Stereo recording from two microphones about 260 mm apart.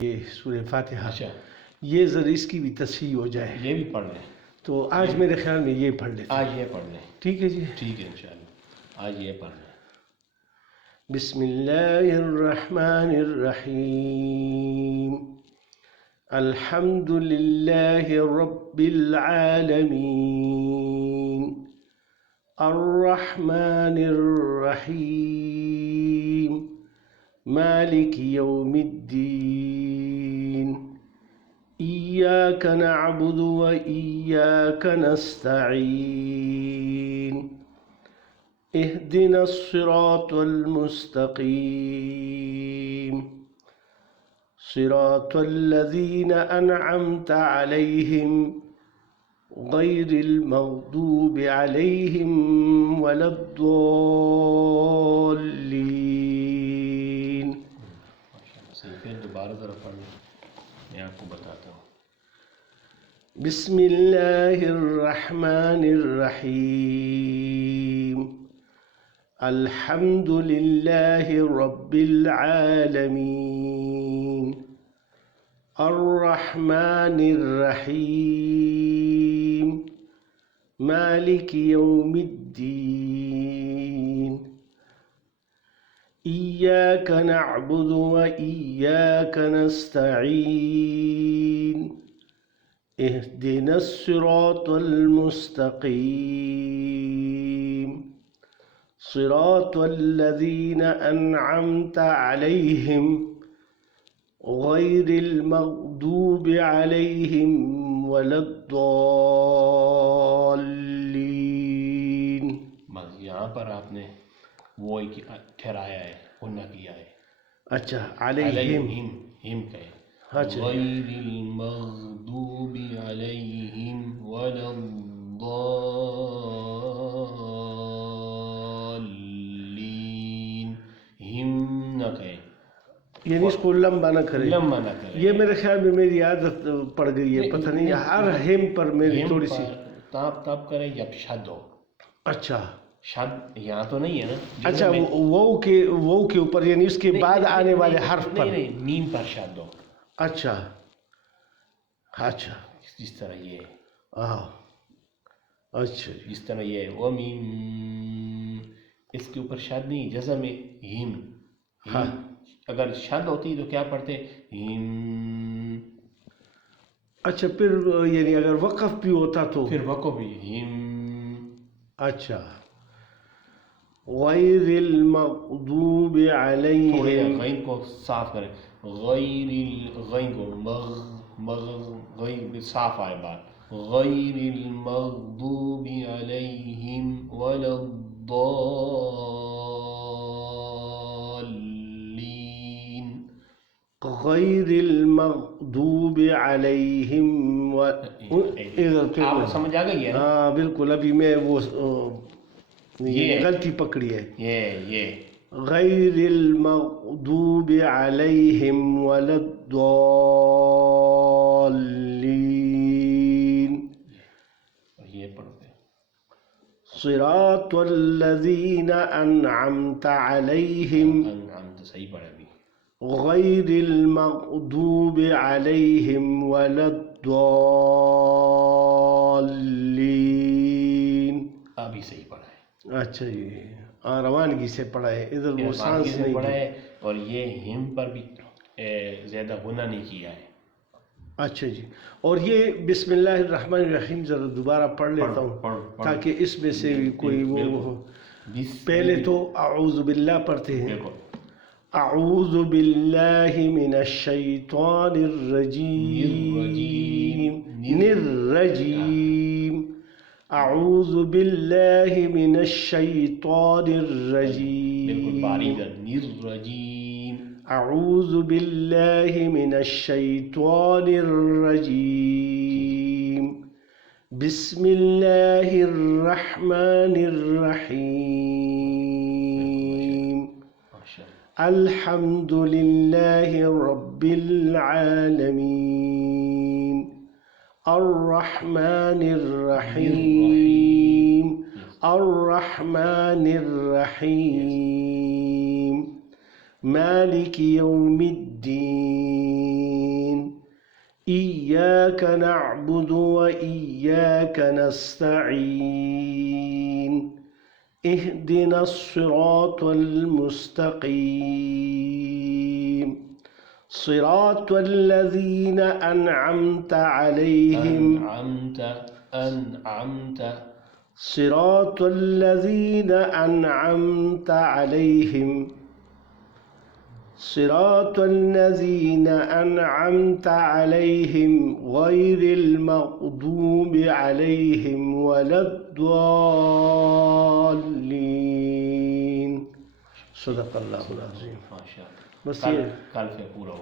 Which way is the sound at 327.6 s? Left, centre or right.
Right.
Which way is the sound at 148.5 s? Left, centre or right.
Right.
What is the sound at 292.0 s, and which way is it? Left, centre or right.
Mantra, right.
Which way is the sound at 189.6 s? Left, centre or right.
Centre.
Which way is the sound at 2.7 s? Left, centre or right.
Right.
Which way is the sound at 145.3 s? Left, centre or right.
Right.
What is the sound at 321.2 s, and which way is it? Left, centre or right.
Mantra, right.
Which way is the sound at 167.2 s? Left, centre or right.
Right.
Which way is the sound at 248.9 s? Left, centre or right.
Right.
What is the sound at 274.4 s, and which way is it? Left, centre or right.
Speech, right.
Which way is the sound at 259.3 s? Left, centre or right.
Right.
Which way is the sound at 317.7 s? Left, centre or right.
Centre.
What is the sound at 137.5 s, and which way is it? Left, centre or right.
A man's voice, right.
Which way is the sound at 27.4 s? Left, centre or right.
Right.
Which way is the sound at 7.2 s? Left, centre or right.
Right.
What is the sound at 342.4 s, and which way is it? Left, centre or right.
Speech, right.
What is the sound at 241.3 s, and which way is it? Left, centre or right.
A man's voice, right.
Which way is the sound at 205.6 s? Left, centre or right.
Right.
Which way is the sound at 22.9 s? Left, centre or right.
Right.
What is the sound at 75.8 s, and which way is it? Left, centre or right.
Mantra, right.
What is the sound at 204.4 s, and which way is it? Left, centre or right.
Mantra, right.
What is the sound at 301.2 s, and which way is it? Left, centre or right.
Speech, right.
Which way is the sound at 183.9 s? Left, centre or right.
Right.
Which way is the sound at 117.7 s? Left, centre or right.
Right.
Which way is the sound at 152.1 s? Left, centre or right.
Right.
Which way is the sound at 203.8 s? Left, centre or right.
Right.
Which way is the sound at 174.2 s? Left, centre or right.
Right.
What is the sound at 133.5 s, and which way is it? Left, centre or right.
A man's voice, right.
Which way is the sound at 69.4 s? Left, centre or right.
Right.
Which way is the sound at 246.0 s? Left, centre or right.
Right.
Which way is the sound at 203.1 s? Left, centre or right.
Right.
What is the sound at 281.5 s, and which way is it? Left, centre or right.
Mantra, right.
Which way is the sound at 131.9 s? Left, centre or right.
Right.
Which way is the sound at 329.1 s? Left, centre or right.
Right.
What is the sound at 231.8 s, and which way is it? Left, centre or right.
Speech, centre.